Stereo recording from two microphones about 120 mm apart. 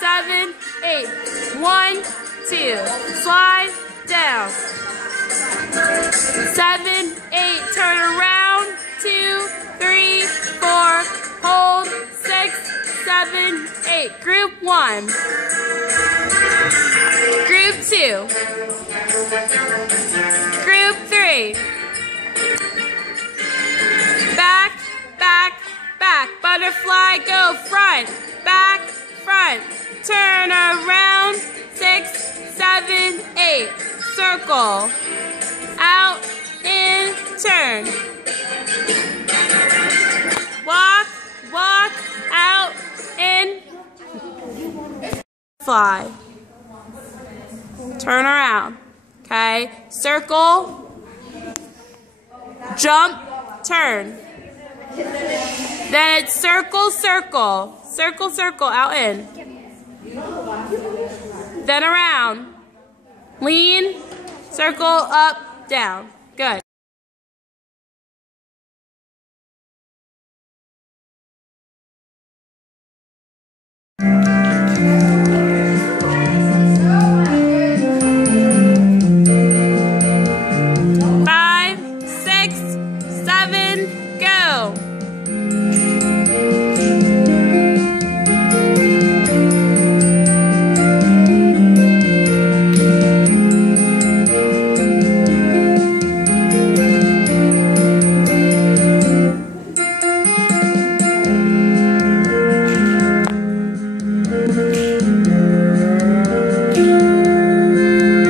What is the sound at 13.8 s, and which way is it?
Speech, 20° left (ahead or behind).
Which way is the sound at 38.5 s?
55° right (ahead or behind).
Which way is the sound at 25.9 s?
25° right (ahead or behind).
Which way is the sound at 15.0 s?
25° right (ahead or behind).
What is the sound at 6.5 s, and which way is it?
Music, 20° left (ahead or behind).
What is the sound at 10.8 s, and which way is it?
Music, 20° left (ahead or behind).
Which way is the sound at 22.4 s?
45° right (ahead or behind).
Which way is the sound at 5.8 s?
25° right (ahead or behind).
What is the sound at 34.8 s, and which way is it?
Music, 45° right (ahead or behind).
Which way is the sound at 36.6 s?
30° right (ahead or behind).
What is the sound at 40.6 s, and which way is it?
Clink, 5° left (ahead or behind).